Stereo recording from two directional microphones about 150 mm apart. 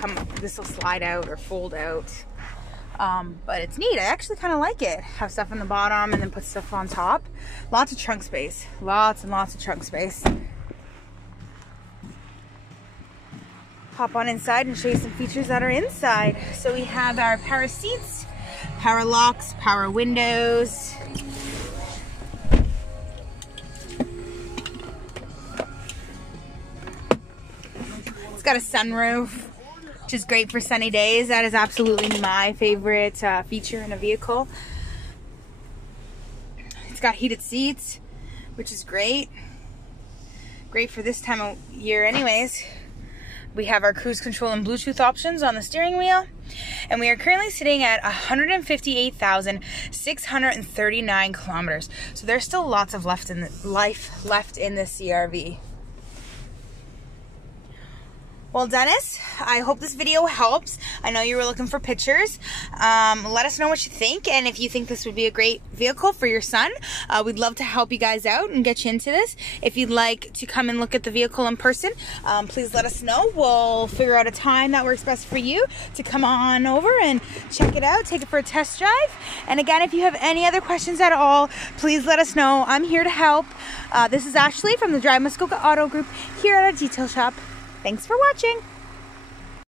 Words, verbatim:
come, this will slide out or fold out. Um, but it's neat. I actually kind of like it. Have stuff in the bottom and then put stuff on top. Lots of trunk space. Lots and lots of trunk space. Hop on inside and show you some features that are inside. So we have our power seats, power locks, power windows. It's got a sunroof, which is great for sunny days. That is absolutely my favorite uh, feature in a vehicle. It's got heated seats, which is great. Great for this time of year anyways. We have our cruise control and Bluetooth options on the steering wheel. And we are currently sitting at one hundred fifty-eight thousand six hundred thirty-nine kilometers. So there's still lots of left in the, life left in this C R V. Well, Dennis, I hope this video helps. I know you were looking for pictures. Um, let us know what you think, and if you think this would be a great vehicle for your son, uh, we'd love to help you guys out and get you into this. If you'd like to come and look at the vehicle in person, um, please let us know. We'll figure out a time that works best for you to come on over and check it out, take it for a test drive. And again, if you have any other questions at all, please let us know. I'm here to help. Uh, this is Ashley from the Drive Muskoka Auto Group here at our detail shop. Thanks for watching.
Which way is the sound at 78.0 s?
15° left (ahead or behind).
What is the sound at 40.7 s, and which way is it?
Speech, 10° left (ahead or behind).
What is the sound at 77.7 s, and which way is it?
Speech, 25° left (ahead or behind).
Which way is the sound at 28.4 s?
5° left (ahead or behind).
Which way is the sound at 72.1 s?
35° left (ahead or behind).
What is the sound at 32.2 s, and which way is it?
Speech, 15° left (ahead or behind).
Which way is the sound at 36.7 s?
10° left (ahead or behind).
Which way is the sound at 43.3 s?
10° left (ahead or behind).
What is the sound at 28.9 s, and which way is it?
Speech, 5° right (ahead or behind).